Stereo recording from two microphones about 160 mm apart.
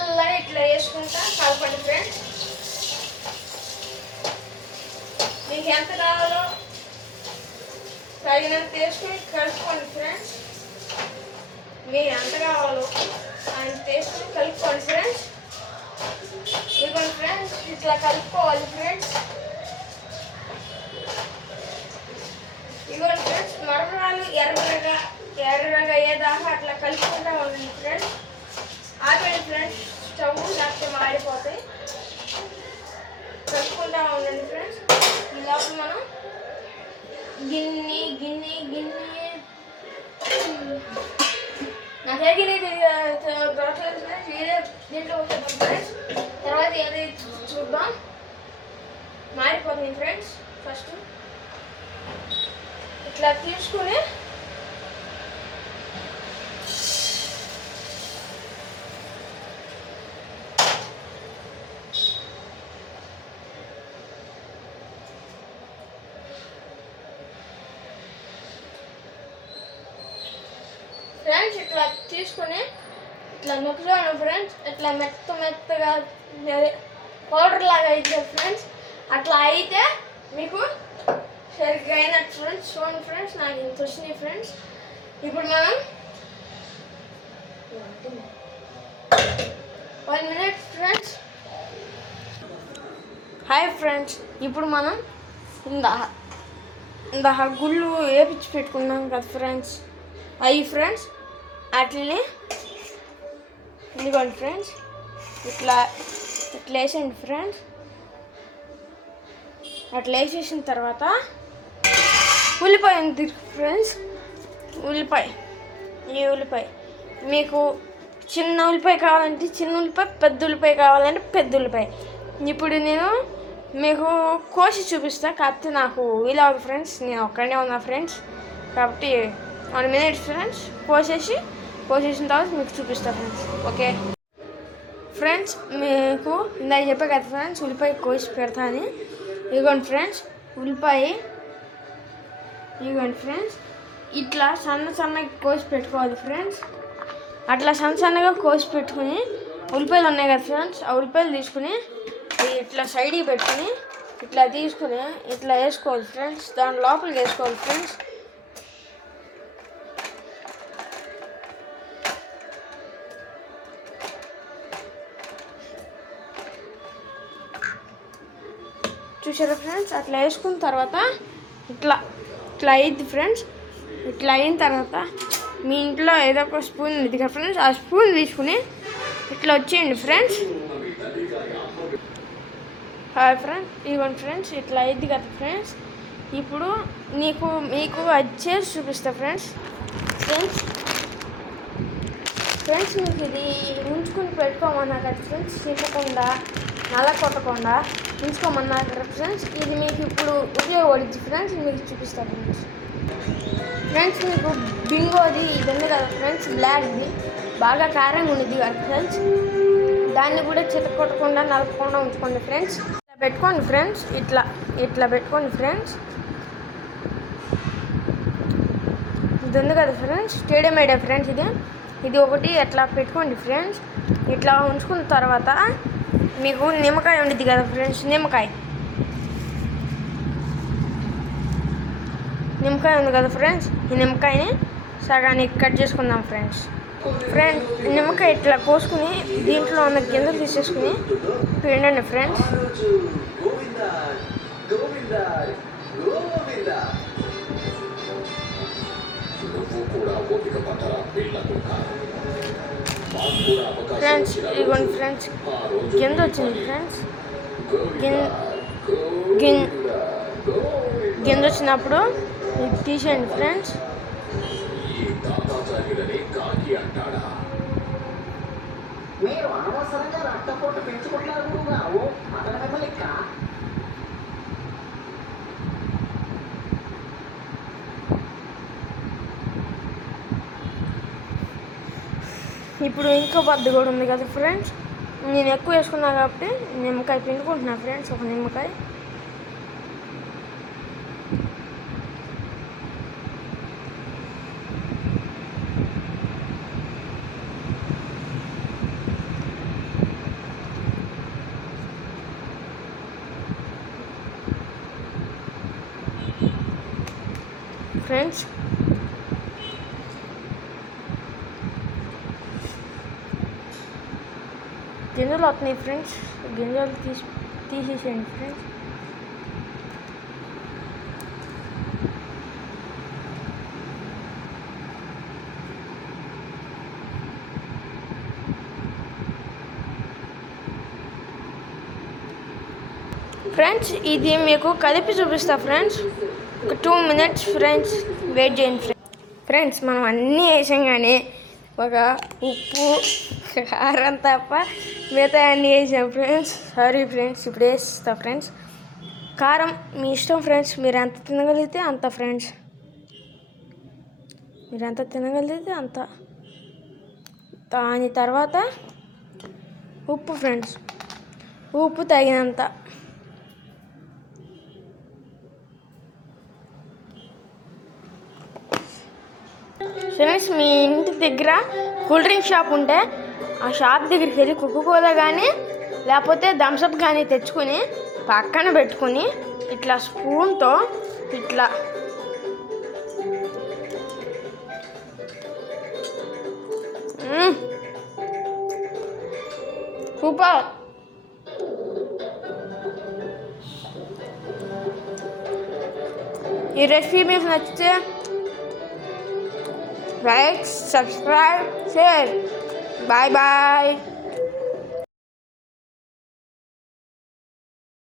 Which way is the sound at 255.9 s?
10° left (ahead or behind).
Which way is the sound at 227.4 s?
5° left (ahead or behind).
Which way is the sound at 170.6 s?
5° right (ahead or behind).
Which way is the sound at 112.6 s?
5° right (ahead or behind).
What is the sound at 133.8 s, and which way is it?
A woman's voice, centre (ahead or behind).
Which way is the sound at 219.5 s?
15° left (ahead or behind).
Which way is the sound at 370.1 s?
10° left (ahead or behind).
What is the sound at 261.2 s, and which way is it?
A woman's voice, 5° left (ahead or behind).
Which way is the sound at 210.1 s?
25° right (ahead or behind).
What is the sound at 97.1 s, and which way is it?
A woman's voice, 10° right (ahead or behind).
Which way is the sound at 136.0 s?
Centre (ahead or behind).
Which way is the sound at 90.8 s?
35° left (ahead or behind).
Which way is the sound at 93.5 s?
5° right (ahead or behind).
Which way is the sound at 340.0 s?
10° left (ahead or behind).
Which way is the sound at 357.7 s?
20° left (ahead or behind).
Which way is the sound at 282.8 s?
15° left (ahead or behind).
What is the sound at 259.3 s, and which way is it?
A woman's voice, 5° left (ahead or behind).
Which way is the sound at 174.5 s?
15° left (ahead or behind).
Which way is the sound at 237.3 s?
10° left (ahead or behind).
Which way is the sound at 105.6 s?
5° left (ahead or behind).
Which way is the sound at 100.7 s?
20° right (ahead or behind).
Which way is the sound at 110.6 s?
25° left (ahead or behind).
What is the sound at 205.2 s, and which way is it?
A woman's voice, 20° right (ahead or behind).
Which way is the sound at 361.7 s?
15° left (ahead or behind).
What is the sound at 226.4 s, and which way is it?
Speech, 5° right (ahead or behind).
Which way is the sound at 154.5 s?
Centre (ahead or behind).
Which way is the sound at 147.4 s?
Centre (ahead or behind).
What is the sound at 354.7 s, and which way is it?
A woman's voice, 15° left (ahead or behind).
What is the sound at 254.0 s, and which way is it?
Speech, 5° left (ahead or behind).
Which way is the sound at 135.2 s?
Centre (ahead or behind).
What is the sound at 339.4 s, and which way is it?
A woman's voice, 15° left (ahead or behind).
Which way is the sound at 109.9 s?
20° right (ahead or behind).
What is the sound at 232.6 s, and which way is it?
A woman's voice, 10° left (ahead or behind).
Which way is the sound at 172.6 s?
Centre (ahead or behind).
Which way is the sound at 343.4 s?
25° left (ahead or behind).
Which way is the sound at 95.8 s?
10° right (ahead or behind).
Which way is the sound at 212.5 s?
20° right (ahead or behind).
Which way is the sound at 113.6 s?
15° right (ahead or behind).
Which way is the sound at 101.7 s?
5° right (ahead or behind).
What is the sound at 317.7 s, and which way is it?
A woman's voice, 10° left (ahead or behind).